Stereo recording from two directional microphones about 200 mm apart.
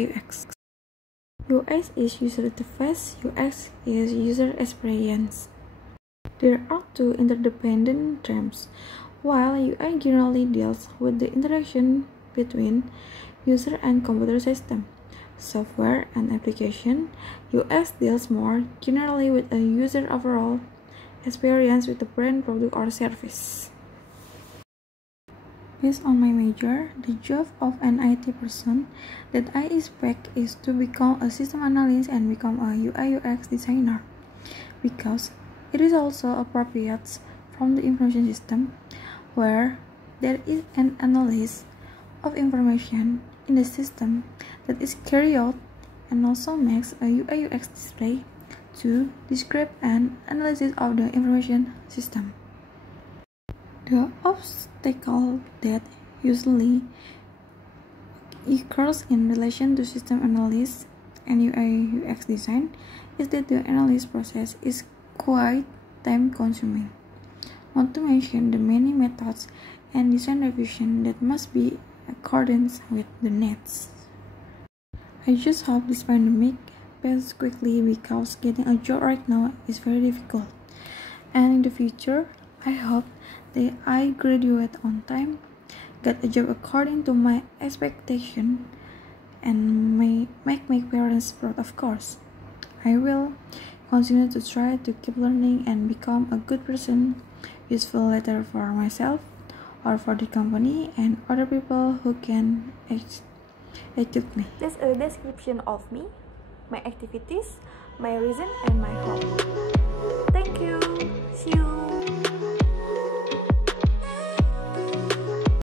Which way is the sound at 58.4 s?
20° left (ahead or behind).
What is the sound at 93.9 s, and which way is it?
Speech, 35° left (ahead or behind).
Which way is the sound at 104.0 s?
30° left (ahead or behind).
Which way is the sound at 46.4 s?
20° left (ahead or behind).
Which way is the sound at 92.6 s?
35° left (ahead or behind).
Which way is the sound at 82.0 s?
35° left (ahead or behind).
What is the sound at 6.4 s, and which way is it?
Speech, 25° left (ahead or behind).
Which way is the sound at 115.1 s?
5° left (ahead or behind).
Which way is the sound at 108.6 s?
Centre (ahead or behind).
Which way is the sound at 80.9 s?
40° left (ahead or behind).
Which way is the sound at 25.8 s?
20° left (ahead or behind).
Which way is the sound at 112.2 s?
Centre (ahead or behind).